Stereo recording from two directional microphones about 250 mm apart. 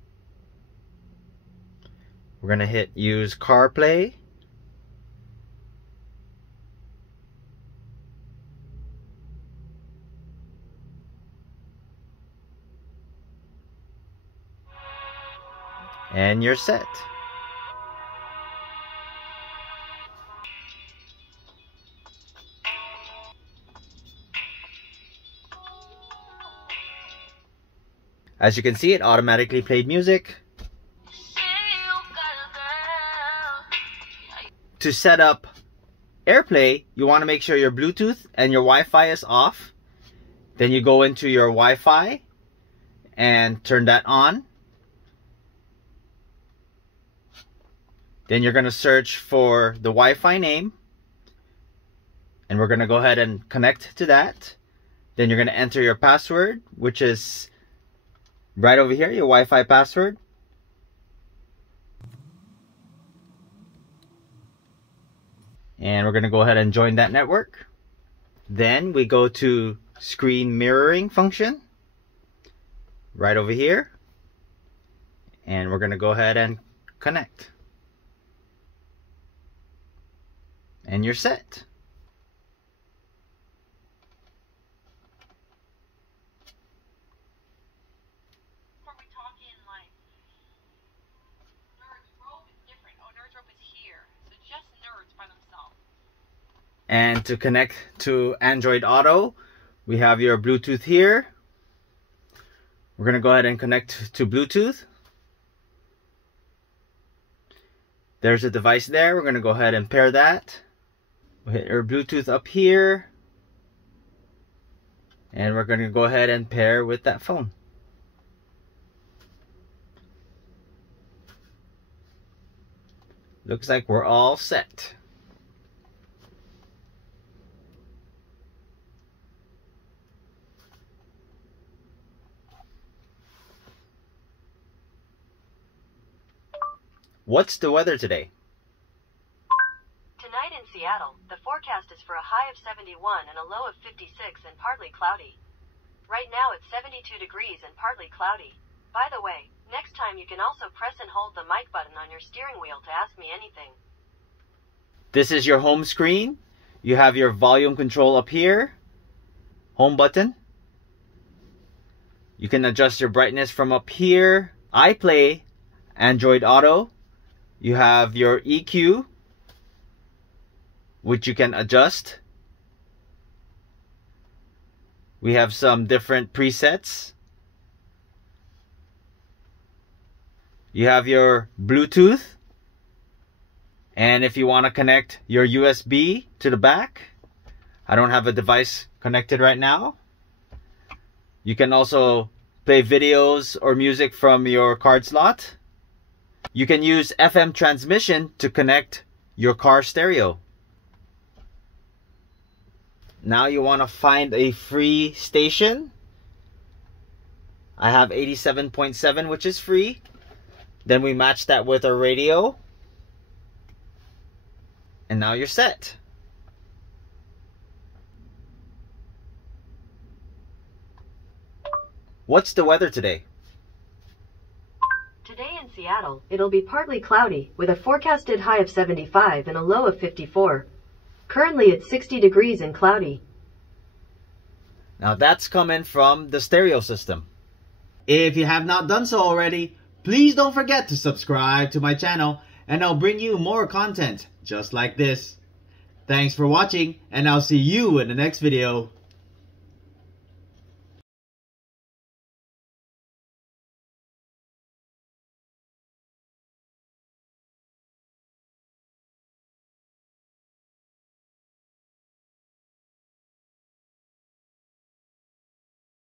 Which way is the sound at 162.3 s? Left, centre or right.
Left.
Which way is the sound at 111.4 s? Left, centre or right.
Left.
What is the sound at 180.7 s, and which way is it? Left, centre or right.
Speech, left.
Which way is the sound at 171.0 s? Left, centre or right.
Left.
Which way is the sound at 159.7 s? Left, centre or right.
Left.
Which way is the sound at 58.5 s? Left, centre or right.
Left.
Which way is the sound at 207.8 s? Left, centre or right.
Left.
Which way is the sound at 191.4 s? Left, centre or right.
Left.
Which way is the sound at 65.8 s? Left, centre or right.
Left.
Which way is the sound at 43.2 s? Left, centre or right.
Left.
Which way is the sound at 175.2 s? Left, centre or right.
Left.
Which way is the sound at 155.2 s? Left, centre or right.
Left.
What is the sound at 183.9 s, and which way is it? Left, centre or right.
Speech, left.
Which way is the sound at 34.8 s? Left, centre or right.
Left.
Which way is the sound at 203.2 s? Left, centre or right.
Left.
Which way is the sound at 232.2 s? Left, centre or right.
Centre.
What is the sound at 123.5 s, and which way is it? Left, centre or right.
Speech, left.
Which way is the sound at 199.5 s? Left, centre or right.
Left.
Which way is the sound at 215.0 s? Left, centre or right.
Left.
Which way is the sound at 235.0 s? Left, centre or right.
Left.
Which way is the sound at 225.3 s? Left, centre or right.
Centre.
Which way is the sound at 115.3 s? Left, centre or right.
Left.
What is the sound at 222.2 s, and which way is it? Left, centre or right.
Speech, left.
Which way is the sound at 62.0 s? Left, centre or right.
Centre.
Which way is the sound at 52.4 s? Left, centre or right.
Left.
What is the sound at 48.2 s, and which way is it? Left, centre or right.
Speech, left.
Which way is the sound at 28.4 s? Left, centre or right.
Left.